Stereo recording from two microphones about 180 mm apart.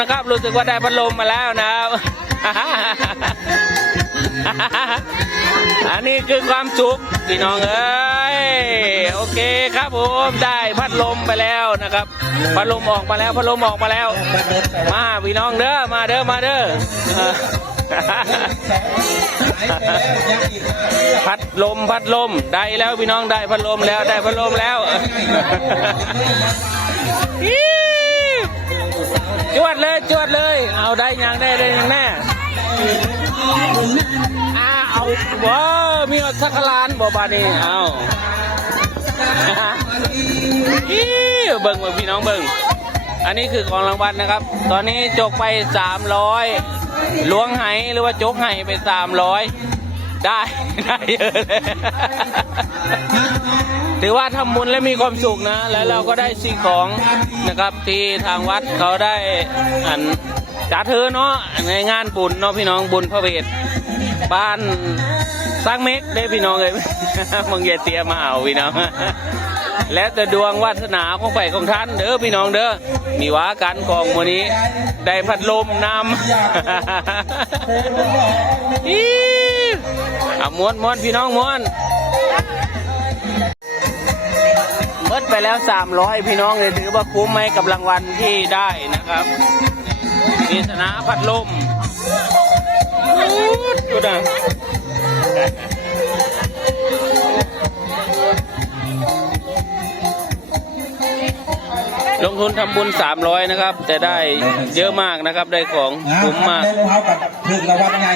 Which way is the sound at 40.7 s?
10° right (ahead or behind).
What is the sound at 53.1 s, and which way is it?
Music, 60° right (ahead or behind).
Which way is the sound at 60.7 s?
10° right (ahead or behind).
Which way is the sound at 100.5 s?
60° right (ahead or behind).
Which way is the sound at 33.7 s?
40° right (ahead or behind).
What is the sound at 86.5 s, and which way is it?
Music, 15° left (ahead or behind).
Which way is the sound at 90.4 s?
Centre (ahead or behind).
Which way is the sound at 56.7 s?
5° left (ahead or behind).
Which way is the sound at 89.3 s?
70° right (ahead or behind).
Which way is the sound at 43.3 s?
Centre (ahead or behind).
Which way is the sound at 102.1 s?
5° left (ahead or behind).